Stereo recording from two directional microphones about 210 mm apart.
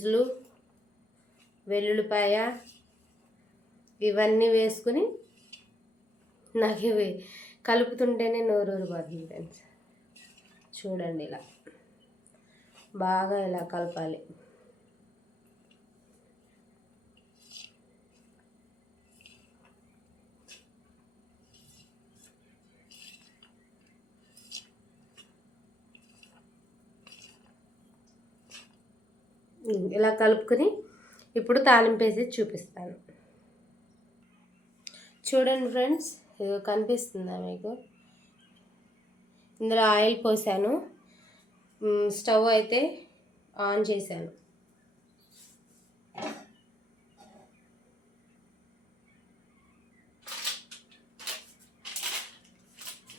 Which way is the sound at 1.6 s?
10° left (ahead or behind).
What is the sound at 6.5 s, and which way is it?
A woman's voice, 10° left (ahead or behind).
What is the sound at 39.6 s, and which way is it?
A woman's voice, 10° left (ahead or behind).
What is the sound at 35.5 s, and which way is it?
A woman's voice, 10° left (ahead or behind).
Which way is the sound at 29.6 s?
10° left (ahead or behind).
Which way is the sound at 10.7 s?
10° left (ahead or behind).